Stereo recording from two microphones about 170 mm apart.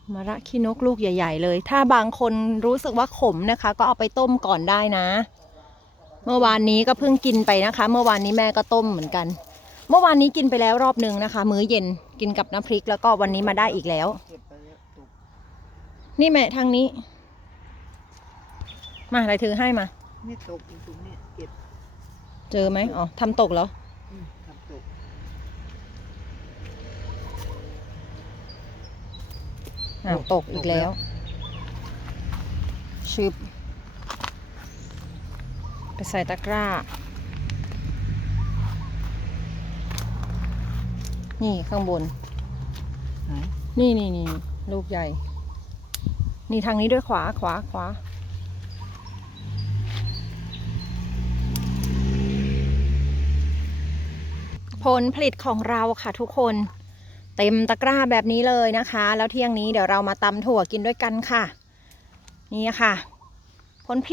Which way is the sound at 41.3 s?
20° left (ahead or behind).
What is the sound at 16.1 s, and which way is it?
A woman's voice, 40° left (ahead or behind).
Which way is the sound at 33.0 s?
15° left (ahead or behind).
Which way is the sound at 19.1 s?
10° left (ahead or behind).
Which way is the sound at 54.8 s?
5° left (ahead or behind).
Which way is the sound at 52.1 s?
45° left (ahead or behind).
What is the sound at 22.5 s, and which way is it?
A woman's voice, 30° left (ahead or behind).